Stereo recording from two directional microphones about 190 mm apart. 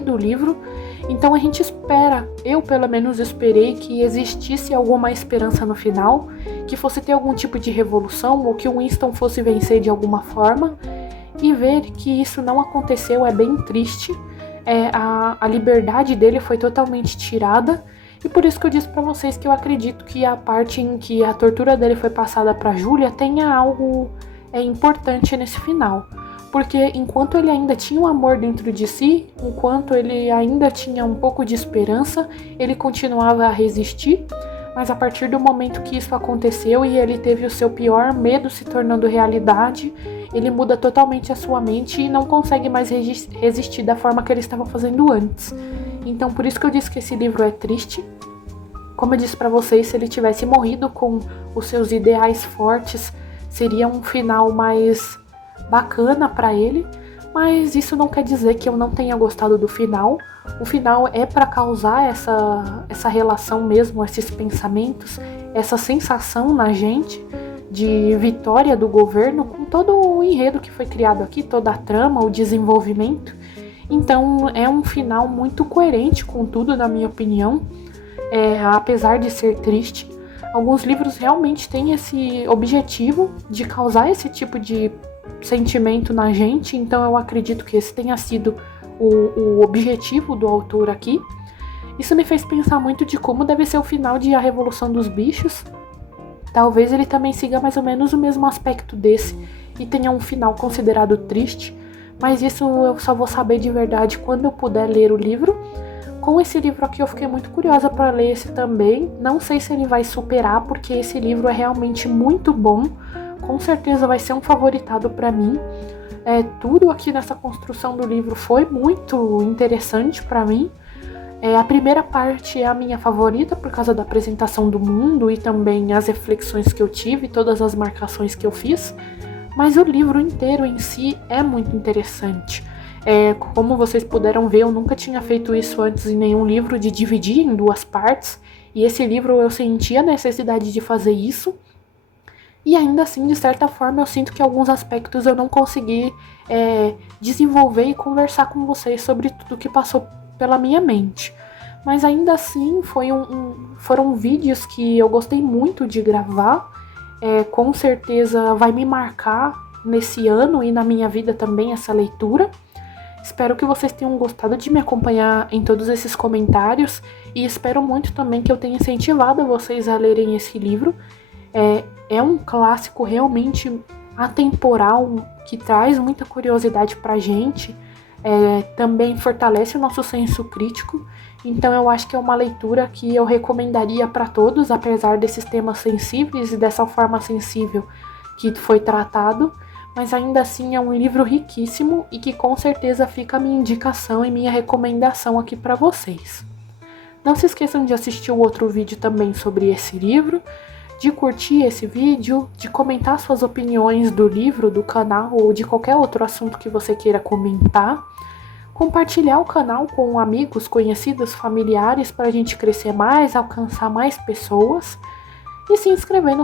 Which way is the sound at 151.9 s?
25° left (ahead or behind).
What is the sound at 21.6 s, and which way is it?
A woman's voice, 25° left (ahead or behind).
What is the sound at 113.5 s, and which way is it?
A woman's voice, 20° left (ahead or behind).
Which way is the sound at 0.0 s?
25° left (ahead or behind).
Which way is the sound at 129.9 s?
25° left (ahead or behind).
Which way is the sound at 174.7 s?
25° left (ahead or behind).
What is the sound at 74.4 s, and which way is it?
A woman's voice, 30° left (ahead or behind).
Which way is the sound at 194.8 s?
25° left (ahead or behind).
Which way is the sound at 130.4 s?
20° left (ahead or behind).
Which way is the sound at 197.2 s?
25° left (ahead or behind).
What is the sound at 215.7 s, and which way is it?
Speech, 20° left (ahead or behind).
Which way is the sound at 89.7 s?
25° left (ahead or behind).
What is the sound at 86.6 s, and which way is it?
Speech, 25° left (ahead or behind).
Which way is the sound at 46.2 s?
20° left (ahead or behind).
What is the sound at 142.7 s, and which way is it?
Speech, 20° left (ahead or behind).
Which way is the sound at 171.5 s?
20° left (ahead or behind).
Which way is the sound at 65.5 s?
20° left (ahead or behind).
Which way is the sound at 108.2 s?
15° left (ahead or behind).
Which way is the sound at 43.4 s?
25° left (ahead or behind).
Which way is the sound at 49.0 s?
20° left (ahead or behind).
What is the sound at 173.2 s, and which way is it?
A woman's voice, 25° left (ahead or behind).